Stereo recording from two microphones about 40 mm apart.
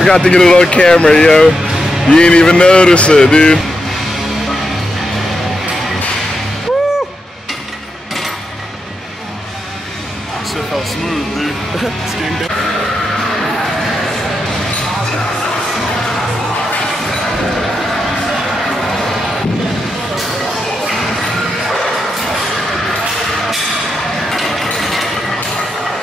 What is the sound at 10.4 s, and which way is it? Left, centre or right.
Music, centre.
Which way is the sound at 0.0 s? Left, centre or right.
Left.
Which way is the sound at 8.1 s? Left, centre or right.
Centre.